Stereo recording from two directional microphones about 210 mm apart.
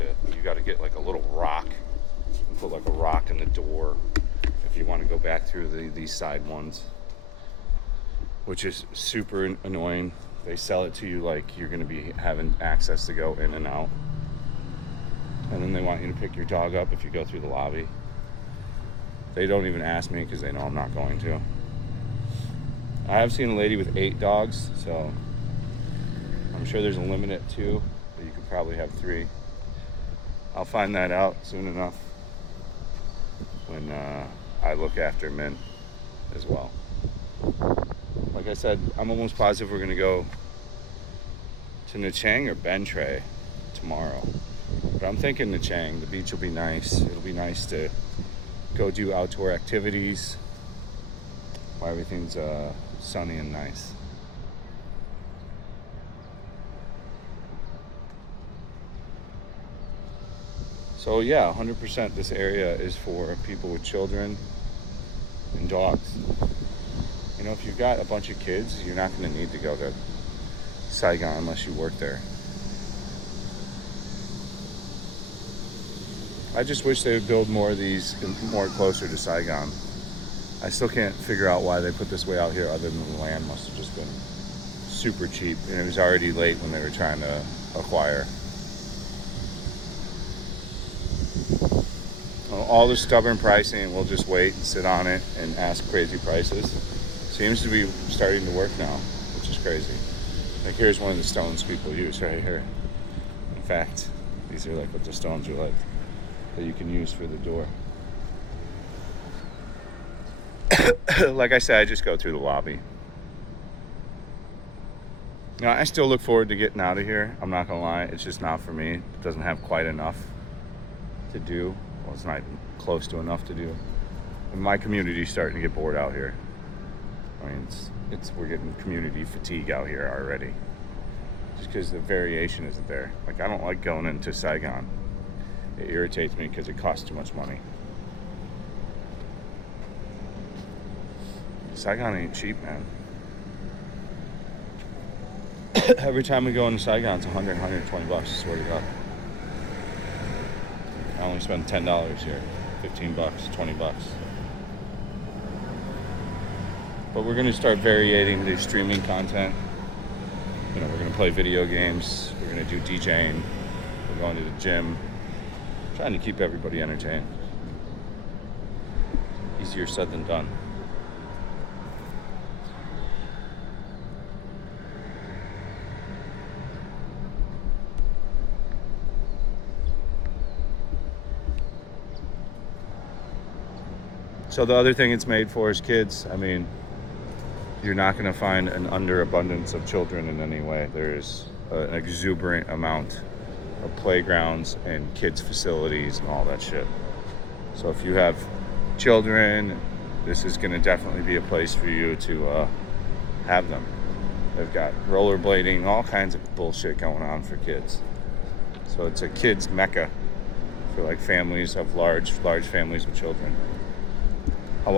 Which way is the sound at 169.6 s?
20° right (ahead or behind).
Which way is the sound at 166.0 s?
30° right (ahead or behind).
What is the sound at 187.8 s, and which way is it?
Speech, 10° left (ahead or behind).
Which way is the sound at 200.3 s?
5° left (ahead or behind).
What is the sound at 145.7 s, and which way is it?
Speech, 30° right (ahead or behind).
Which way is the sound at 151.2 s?
35° right (ahead or behind).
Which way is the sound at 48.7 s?
25° right (ahead or behind).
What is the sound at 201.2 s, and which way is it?
Speech, 20° left (ahead or behind).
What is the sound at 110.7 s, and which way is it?
Speech, centre (ahead or behind).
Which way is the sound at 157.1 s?
25° right (ahead or behind).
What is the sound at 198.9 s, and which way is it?
Speech, 5° left (ahead or behind).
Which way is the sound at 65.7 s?
35° right (ahead or behind).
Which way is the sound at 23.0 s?
25° right (ahead or behind).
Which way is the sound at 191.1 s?
20° left (ahead or behind).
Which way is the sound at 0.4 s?
10° left (ahead or behind).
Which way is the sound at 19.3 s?
30° right (ahead or behind).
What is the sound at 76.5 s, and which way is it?
Speech, 25° right (ahead or behind).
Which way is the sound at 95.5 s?
20° right (ahead or behind).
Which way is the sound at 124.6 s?
10° right (ahead or behind).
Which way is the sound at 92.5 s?
20° right (ahead or behind).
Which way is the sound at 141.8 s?
10° right (ahead or behind).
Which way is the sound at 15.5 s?
30° right (ahead or behind).